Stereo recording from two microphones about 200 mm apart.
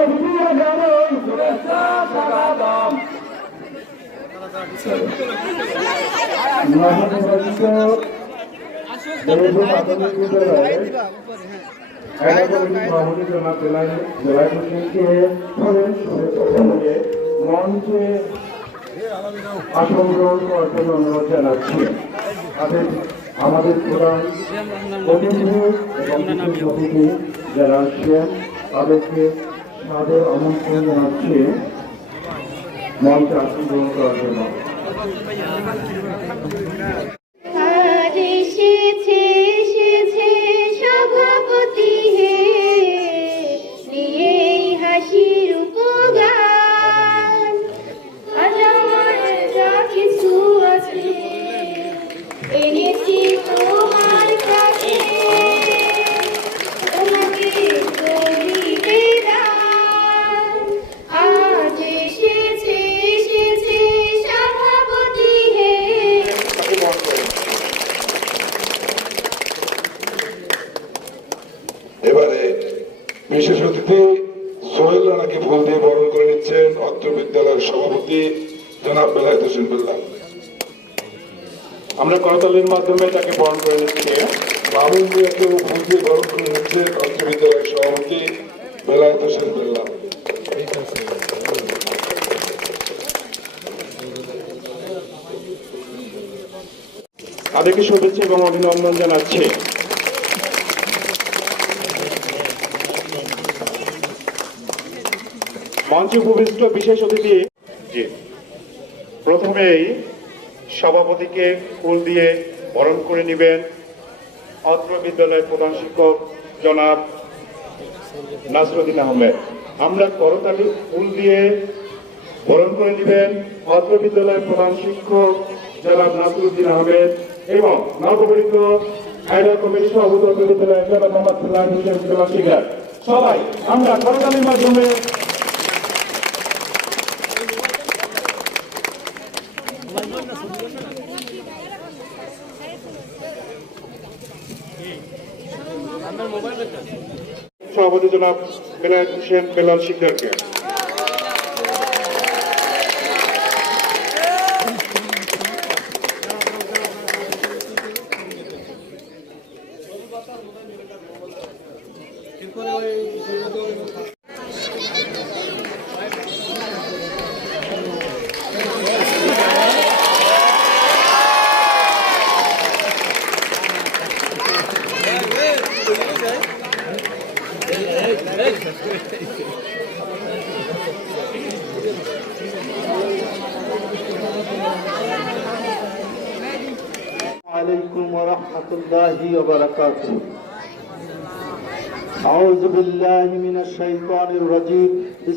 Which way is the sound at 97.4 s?
40° right (ahead or behind).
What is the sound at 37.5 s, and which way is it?
Music, 40° right (ahead or behind).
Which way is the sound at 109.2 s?
45° right (ahead or behind).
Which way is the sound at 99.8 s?
40° left (ahead or behind).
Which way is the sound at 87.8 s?
40° right (ahead or behind).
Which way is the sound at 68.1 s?
50° left (ahead or behind).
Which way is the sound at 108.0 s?
50° right (ahead or behind).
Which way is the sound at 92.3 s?
50° right (ahead or behind).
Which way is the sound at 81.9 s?
35° right (ahead or behind).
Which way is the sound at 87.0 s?
40° right (ahead or behind).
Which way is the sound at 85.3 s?
40° right (ahead or behind).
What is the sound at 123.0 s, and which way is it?
A man's voice, 50° right (ahead or behind).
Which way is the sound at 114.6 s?
45° right (ahead or behind).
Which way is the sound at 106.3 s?
40° right (ahead or behind).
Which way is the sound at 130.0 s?
35° right (ahead or behind).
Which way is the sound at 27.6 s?
40° left (ahead or behind).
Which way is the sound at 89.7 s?
50° left (ahead or behind).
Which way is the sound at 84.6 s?
40° right (ahead or behind).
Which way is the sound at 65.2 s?
50° right (ahead or behind).